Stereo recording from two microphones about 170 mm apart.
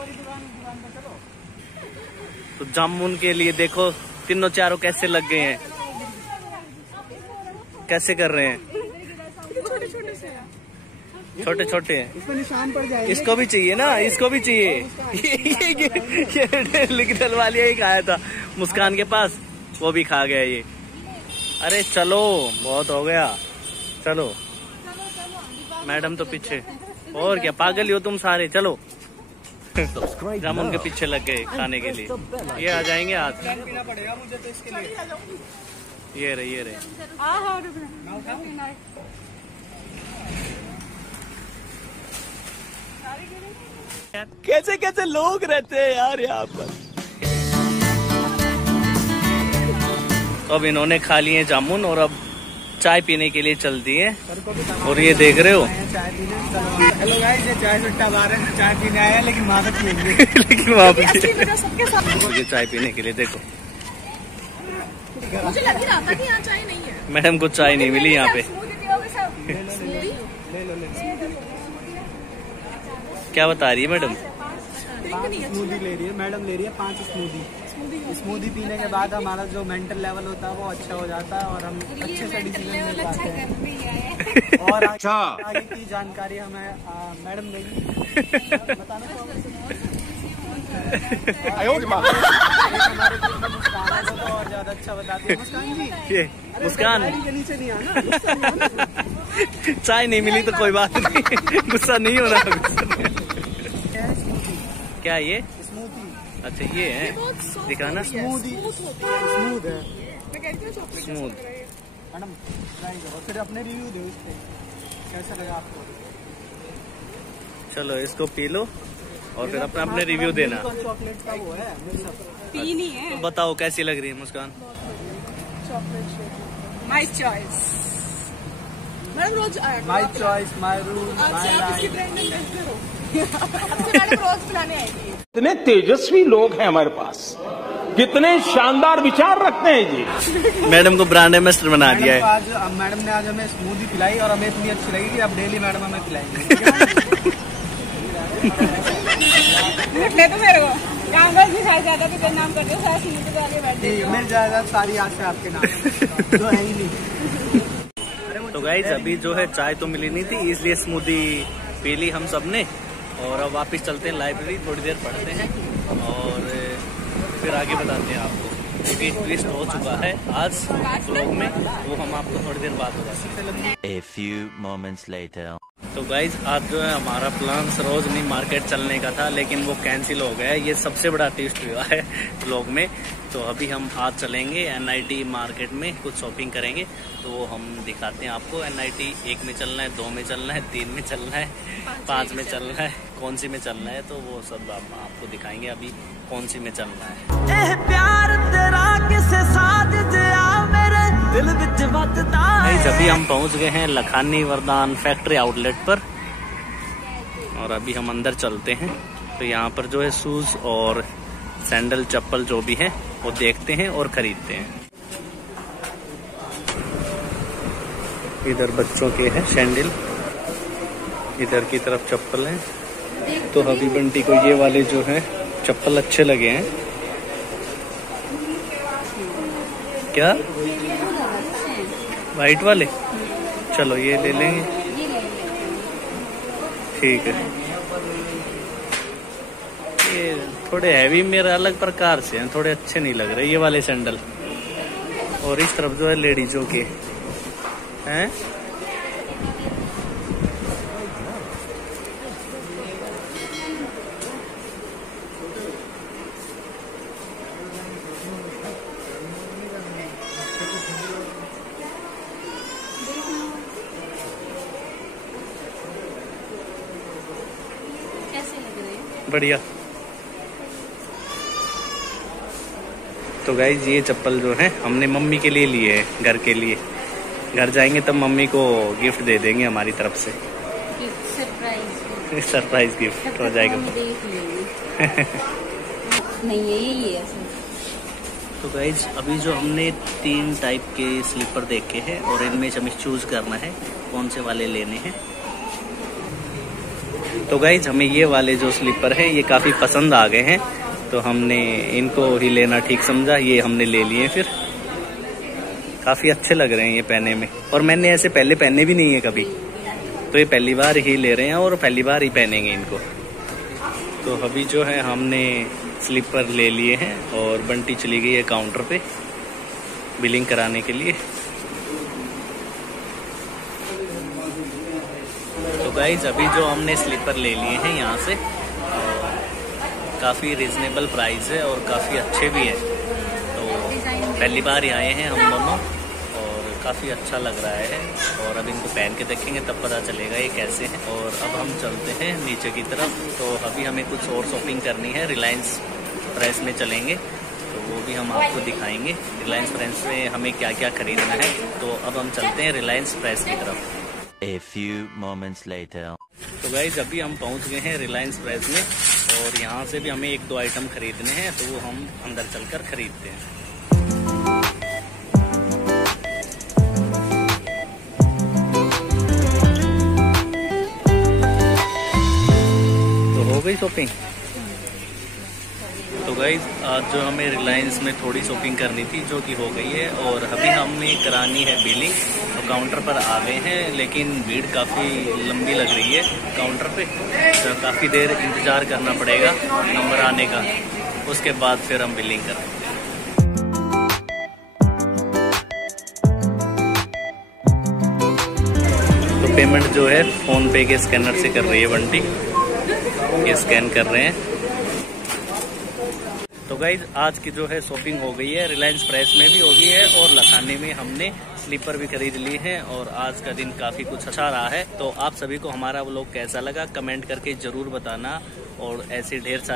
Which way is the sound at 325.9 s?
Centre (ahead or behind).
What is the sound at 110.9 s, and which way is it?
Speech, 10° left (ahead or behind).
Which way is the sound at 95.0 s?
10° left (ahead or behind).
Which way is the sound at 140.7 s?
Centre (ahead or behind).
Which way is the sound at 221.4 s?
10° left (ahead or behind).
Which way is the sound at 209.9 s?
5° left (ahead or behind).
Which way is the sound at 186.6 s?
Centre (ahead or behind).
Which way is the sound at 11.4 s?
10° left (ahead or behind).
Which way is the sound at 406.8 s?
10° left (ahead or behind).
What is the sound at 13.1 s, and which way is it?
Speech, 25° left (ahead or behind).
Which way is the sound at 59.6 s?
Centre (ahead or behind).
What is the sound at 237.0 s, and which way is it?
Speech, 15° left (ahead or behind).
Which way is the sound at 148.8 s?
Centre (ahead or behind).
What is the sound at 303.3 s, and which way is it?
A man's voice, 10° left (ahead or behind).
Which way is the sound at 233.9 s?
10° left (ahead or behind).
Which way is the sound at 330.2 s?
Centre (ahead or behind).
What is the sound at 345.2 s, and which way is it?
Speech, centre (ahead or behind).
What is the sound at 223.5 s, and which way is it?
Speech, 10° left (ahead or behind).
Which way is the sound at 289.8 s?
5° left (ahead or behind).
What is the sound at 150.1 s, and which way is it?
Speech, 60° left (ahead or behind).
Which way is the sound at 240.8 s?
20° left (ahead or behind).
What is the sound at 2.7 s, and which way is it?
Speech, 10° left (ahead or behind).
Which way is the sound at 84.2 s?
10° left (ahead or behind).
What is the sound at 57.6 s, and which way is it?
Speech, 75° left (ahead or behind).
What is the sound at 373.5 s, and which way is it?
Speech, 10° left (ahead or behind).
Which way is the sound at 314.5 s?
10° left (ahead or behind).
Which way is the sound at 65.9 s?
65° left (ahead or behind).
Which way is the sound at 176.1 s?
5° left (ahead or behind).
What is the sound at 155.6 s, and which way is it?
Speech, 5° left (ahead or behind).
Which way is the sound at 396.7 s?
Centre (ahead or behind).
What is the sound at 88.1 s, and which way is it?
Speech, 5° left (ahead or behind).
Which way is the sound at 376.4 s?
5° left (ahead or behind).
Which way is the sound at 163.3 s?
Centre (ahead or behind).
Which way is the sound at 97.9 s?
5° left (ahead or behind).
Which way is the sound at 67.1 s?
Centre (ahead or behind).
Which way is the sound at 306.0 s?
15° left (ahead or behind).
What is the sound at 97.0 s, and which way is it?
A woman's voice, 55° right (ahead or behind).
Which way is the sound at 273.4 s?
5° left (ahead or behind).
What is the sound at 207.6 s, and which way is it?
Speech, 5° left (ahead or behind).